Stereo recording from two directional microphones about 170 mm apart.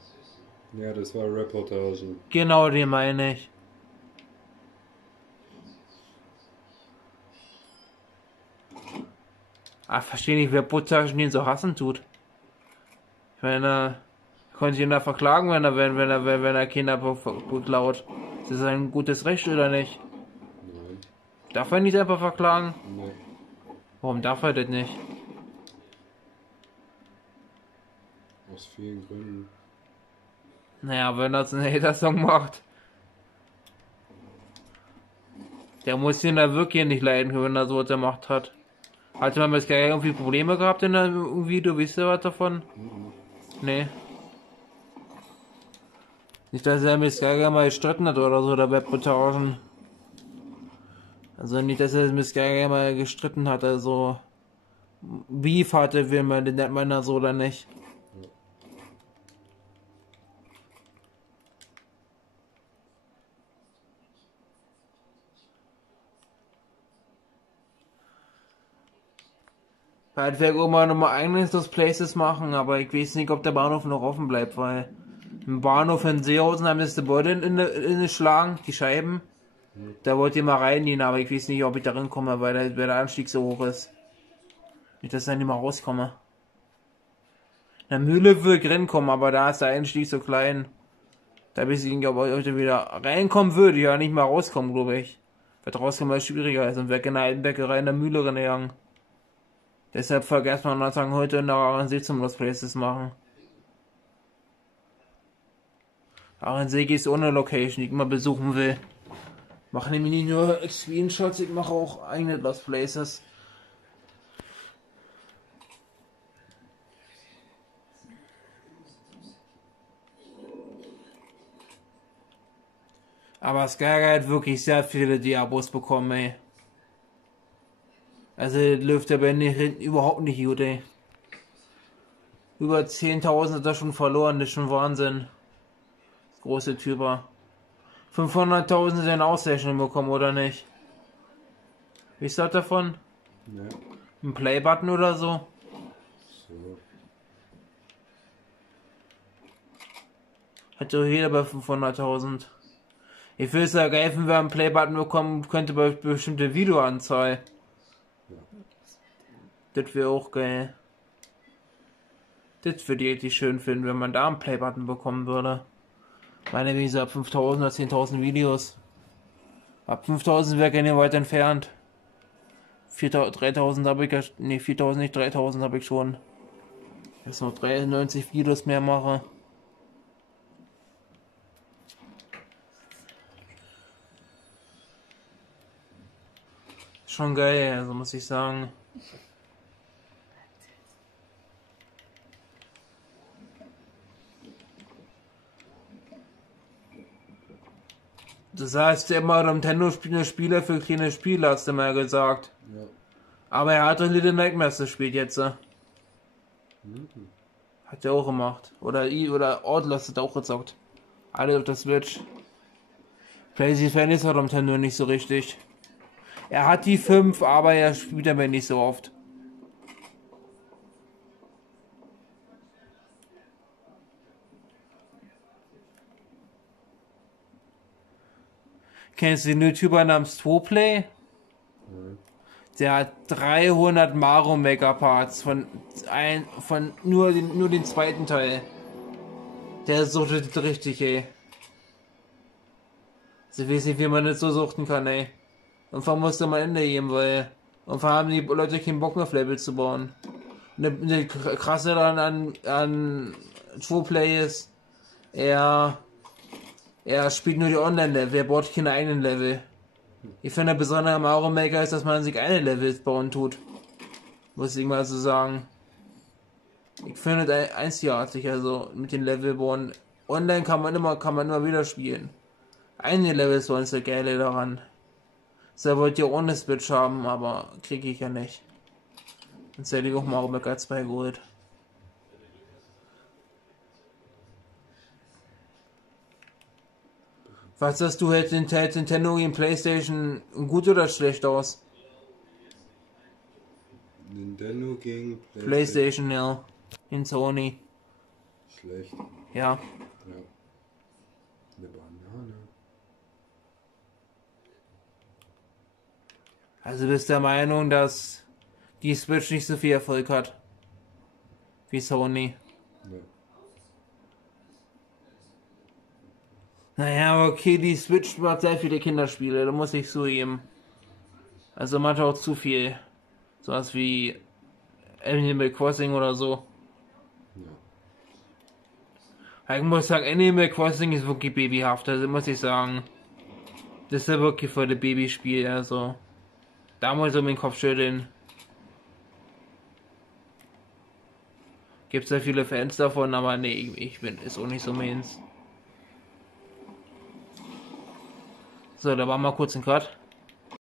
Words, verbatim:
Ja, das war Reportage. Genau, den meine ich. Ach, verstehe nicht, wer Reportagen den so hassen tut. Ich meine, kann sich ihn da verklagen, wenn er, wenn, wenn er, wenn er Kinder klaut. Ist das ein gutes Recht oder nicht? Nein. Darf er nicht einfach verklagen? Nein. Warum darf er das nicht? Aus vielen Gründen. Naja, wenn er einen Hater-Song macht. Der muss ihn da wirklich nicht leiden, wenn er so was gemacht hat. Hat man bis gerade irgendwie Probleme gehabt in dem Video? Wisst ihr was davon? Mhm. Nee. Nicht, dass er mit Skyger mal gestritten hat oder so, der Webreportagen. Also nicht, dass er mit Skyger mal gestritten hat, also Beef hatte, will man, den nennt man da so oder nicht. Bald werde ich irgendwann nochmal eigenes Lost Places machen, aber ich weiß nicht, ob der Bahnhof noch offen bleibt, weil im Bahnhof in Seehausen haben das Gebäude in, in, in geschlagen, die Scheiben. Mhm. Da wollte ich mal reingehen, aber ich weiß nicht, ob ich da komme, weil der, weil der Anstieg so hoch ist. Nicht, dass ich da nicht mal rauskomme. In der Mühle will ich reinkommen, aber da ist der Einstieg so klein. Da weiß ich nicht, ob ich da wieder reinkommen würde, ja nicht mal rauskommen, glaube ich. Weil rauskommen ist schwieriger ist und weg in der alten Bäckerei in der Mühle reingegangen. Deshalb vergesst man mal sagen, heute in der A R N See zum Lost Places machen. A R N See ist ohne Location, die ich mal besuchen will. Mache nämlich nicht nur Screenshots, ich mache auch eigene Lost Places. Aber Skyger hat wirklich sehr viele Diabos bekommen, ey. Also läuft der Band überhaupt nicht gut, ey. Über zehntausend hat er schon verloren, das ist schon Wahnsinn. Das große Typer. fünfhunderttausend sind Auszeichnung bekommen, oder nicht? Wisst ihr davon? Ja. Ein Playbutton oder so? So. Hat doch jeder bei fünfhunderttausend. Ich will es ja geil, wenn wir einen Playbutton bekommen, könnte bei bestimmte Videoanzahl. Ja. Das wäre auch geil. Das würde ich richtig schön finden, wenn man da einen Playbutton bekommen würde. Ich meine, wie gesagt, fünftausend oder zehntausend Videos. Ab fünftausend wäre gerne weit entfernt. viertausend, dreitausend habe ich ja, ne, viertausend nicht, dreitausend habe ich schon. Jetzt noch dreiundneunzig Videos mehr mache. Schon geil, also muss ich sagen. Das heißt immer, Nintendo spielt Spiele für kleine Spiele, hast du mal gesagt. Ja. Aber er hat doch Little Nightmares gespielt jetzt. Mhm. Hat er auch gemacht. Oder I oder Outlast hat er auch gezockt. Alle auf der Switch. Crazy Fanny hat Nintendo nicht so richtig. Er hat die fünf, aber er spielt damit nicht so oft. Kennst du den YouTuber namens Twoplay? Mhm. Der hat dreihundert Mario Maker Parts von ein von nur den nur den zweiten Teil. Der suchtet richtig, ey. Ich weiß nicht, wie man das so suchten kann, ey. Und vor musste man Ende geben, weil und vor haben die Leute keinen Bock mehr auf Level zu bauen. Und eine krasse dann an an Twoplay ist, er Er spielt nur die Online-Level, er baut keine eigenen Level. Ich finde, der Besondere am Mario Maker ist, dass man sich eine Levels bauen tut. Muss ich mal so sagen. Ich finde das einzigartig, also mit den Level bauen. Online kann man immer, kann man immer wieder spielen. Einige Levels waren so geil daran. So wollte ich ohne Switch haben, aber kriege ich ja nicht. Jetzt hätte ich auch Mario Maker zwei geholt. Was sagst du, hält Nintendo gegen PlayStation gut oder schlecht aus? Nintendo gegen PlayStation, PlayStation ja. In Sony. Schlecht. Ja. Ja. Eine Banane. Also bist du der Meinung, dass die Switch nicht so viel Erfolg hat wie Sony? Ja. Naja, okay, die Switch macht sehr viele Kinderspiele, da muss ich zugeben. Also macht auch zu viel. Sowas wie Animal Crossing oder so. Ja. Ich muss sagen, Animal Crossing ist wirklich babyhaft, also muss ich sagen. Das ist ja wirklich voll das Babyspiel, also. Da muss ich um den Kopf schütteln. Gibt's ja viele Fans davon, aber nee, ich bin, ist auch nicht so meins. So, da war mal kurz ein Cut.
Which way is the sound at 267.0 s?
20° left (ahead or behind).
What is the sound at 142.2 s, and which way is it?
A man's voice, 15° left (ahead or behind).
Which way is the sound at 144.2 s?
10° left (ahead or behind).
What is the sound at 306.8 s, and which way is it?
Speech, 45° left (ahead or behind).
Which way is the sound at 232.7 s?
50° left (ahead or behind).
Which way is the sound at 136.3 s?
20° left (ahead or behind).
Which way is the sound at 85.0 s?
15° left (ahead or behind).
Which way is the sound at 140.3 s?
15° left (ahead or behind).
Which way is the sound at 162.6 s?
15° left (ahead or behind).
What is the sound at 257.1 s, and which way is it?
Speech, 20° left (ahead or behind).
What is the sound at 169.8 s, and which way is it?
Speech, 40° left (ahead or behind).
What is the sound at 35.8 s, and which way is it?
Speech, 10° left (ahead or behind).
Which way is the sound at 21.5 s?
10° left (ahead or behind).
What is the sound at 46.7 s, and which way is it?
Speech, 30° left (ahead or behind).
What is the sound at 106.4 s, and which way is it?
Speech, 15° left (ahead or behind).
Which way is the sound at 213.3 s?
30° left (ahead or behind).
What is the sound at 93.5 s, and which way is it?
Speech, 15° left (ahead or behind).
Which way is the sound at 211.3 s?
35° left (ahead or behind).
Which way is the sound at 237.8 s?
25° left (ahead or behind).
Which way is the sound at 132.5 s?
20° left (ahead or behind).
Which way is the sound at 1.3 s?
50° right (ahead or behind).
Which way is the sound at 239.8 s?
20° left (ahead or behind).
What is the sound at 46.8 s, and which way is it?
Speech, 30° left (ahead or behind).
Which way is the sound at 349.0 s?
10° left (ahead or behind).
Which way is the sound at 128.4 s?
45° left (ahead or behind).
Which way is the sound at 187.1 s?
20° left (ahead or behind).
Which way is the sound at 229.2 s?
50° left (ahead or behind).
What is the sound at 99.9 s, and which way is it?
Speech, 15° left (ahead or behind).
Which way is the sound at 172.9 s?
50° left (ahead or behind).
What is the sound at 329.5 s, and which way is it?
A man's voice, 10° left (ahead or behind).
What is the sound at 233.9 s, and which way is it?
Speech, 50° left (ahead or behind).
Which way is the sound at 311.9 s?
45° left (ahead or behind).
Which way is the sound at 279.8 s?
20° left (ahead or behind).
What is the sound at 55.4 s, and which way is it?
Speech, 40° left (ahead or behind).